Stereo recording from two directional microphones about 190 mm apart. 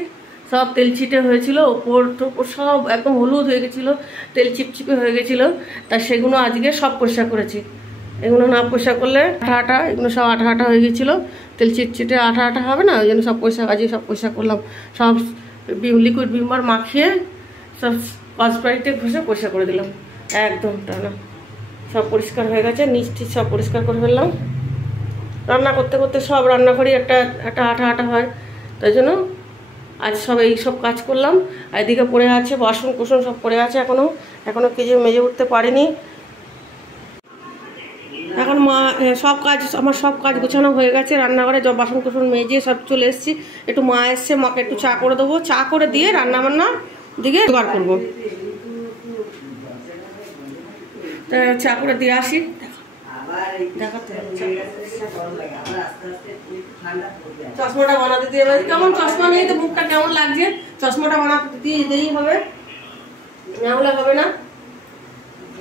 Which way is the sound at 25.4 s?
Centre (ahead or behind).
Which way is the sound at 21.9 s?
10° right (ahead or behind).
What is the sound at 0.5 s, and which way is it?
Speech, 5° right (ahead or behind).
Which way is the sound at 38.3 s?
30° right (ahead or behind).